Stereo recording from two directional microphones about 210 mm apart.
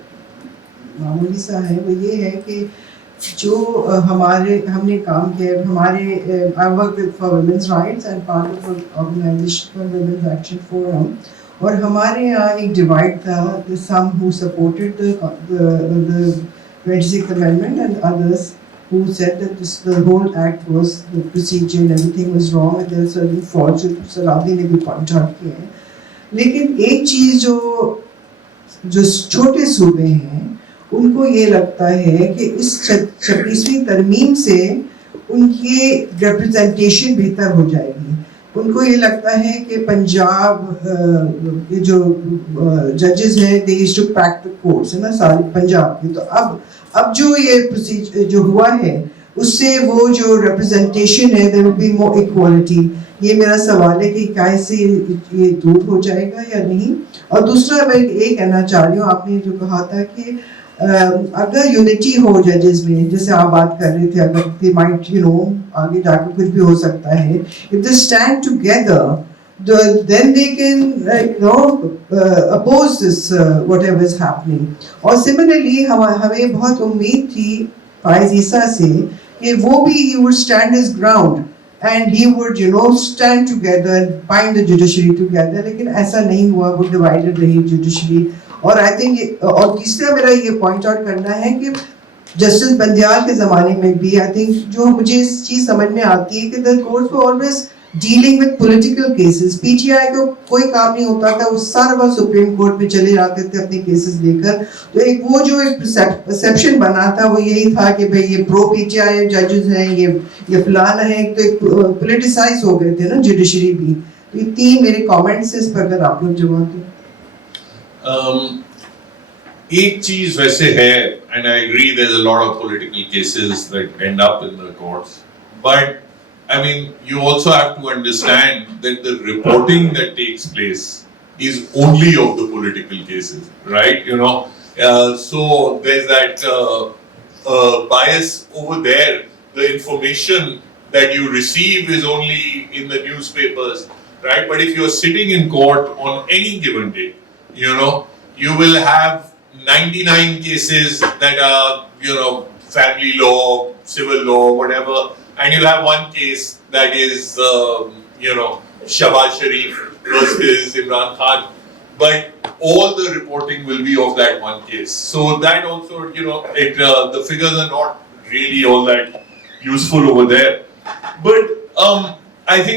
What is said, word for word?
मामूली सा है, वो ये है कि जो हमारे हमने काम किया, हमारे I work with for women's rights and part of organisation for women's action forum, और हमारे यहाँ एक डिवाइड था, सम who supported the twenty-sixth amendment and others who said that this, the whole act was, the procedure and everything was wrong and there are certain faults जो सलादी ने भी point out किए हैं। लेकिन एक चीज़ जो जो छोटे सूबे हैं उनको ये लगता है कि इस छब्बीसवीं तरमीम से उनकी रिप्रेजेंटेशन बेहतर हो जाएगी। उनको ये लगता है कि पंजाब के जो जजेस हैं they used to crack the courts, है ना, सारे पंजाब के, तो अब अब जो ये प्रोसीजर जो हुआ है उससे वो जो रिप्रेजेंटेशन है there will be more equality. ये मेरा सवाल है कि क्या इससे ये दूर हो जाएगा या नहीं। और दूसरा मैं ये कहना चाह रही हूँ, आपने जो कहा था कि अगर यूनिटी हो जजेस में, जैसे आप बात कर रहे थे, अगर दे माइट यू नो आगे जाकर कुछ भी हो सकता है, if they stand together then they can you know oppose this whatever is happening. और सिमिलरली हम हमें बहुत उम्मीद थी फाइज ईसा से कि वो भी he would stand his ground and he would you know stand together and bind the judiciary together, लेकिन ऐसा नहीं हुआ, वो divided रही judiciary। और I think और तीसरा मेरा ये point out करना है कि जस्टिस बंदियाल के ज़माने में भी I think जो मुझे इस चीज़ समझ में आती है कि the courts were always dealing with political cases। P T I को कोई काम नहीं होता था, वो सारा वक्त सुप्रीम कोर्ट में चले जाते थे अपने केसेस लेकर। तो एक वो जो एक परसेप्शन बना था वो यही था कि भाई ये प्रो P T I जजेस हैं, ये ये फलाना है, तो एक पोलिटिसाइज हो गए थे ना जुडिशरी भी। तो ये तीन मेरे कमेंट्स इस पर अगर आप लोग जवाब दें। um, एक चीज वैसे है, and I agree there's a lot of political cases that end up in the courts, but I mean, you also have to understand that the reporting that takes place is only of the political cases, right? You know, uh, so there's that uh, uh, bias over there. The information that you receive is only in the newspapers, right? But if you're sitting in court on any given day, you know, you will have ninety-nine cases that are, you know, family law, civil law, whatever. And you'll have one case that is, um, you know, Shahbaz Sharif versus Imran Khan. But all the reporting will be of that one case. So that also, you know, it, uh, the figures are not really all that useful over there. But um, I think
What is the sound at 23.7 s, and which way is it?
Speech, 5° right (ahead or behind).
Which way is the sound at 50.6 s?
5° right (ahead or behind).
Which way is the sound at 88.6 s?
20° right (ahead or behind).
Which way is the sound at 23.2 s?
15° right (ahead or behind).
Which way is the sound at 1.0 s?
20° right (ahead or behind).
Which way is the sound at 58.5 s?
20° right (ahead or behind).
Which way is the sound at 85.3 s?
20° right (ahead or behind).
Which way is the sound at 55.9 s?
15° right (ahead or behind).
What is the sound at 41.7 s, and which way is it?
Speech, 5° right (ahead or behind).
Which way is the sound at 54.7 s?
10° right (ahead or behind).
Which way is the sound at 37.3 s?
20° right (ahead or behind).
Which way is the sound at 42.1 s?
25° right (ahead or behind).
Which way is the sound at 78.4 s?
5° right (ahead or behind).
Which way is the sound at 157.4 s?
5° right (ahead or behind).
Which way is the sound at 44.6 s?
20° right (ahead or behind).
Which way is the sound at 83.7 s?
20° right (ahead or behind).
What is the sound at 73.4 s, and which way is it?
Speech, 20° right (ahead or behind).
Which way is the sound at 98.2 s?
5° right (ahead or behind).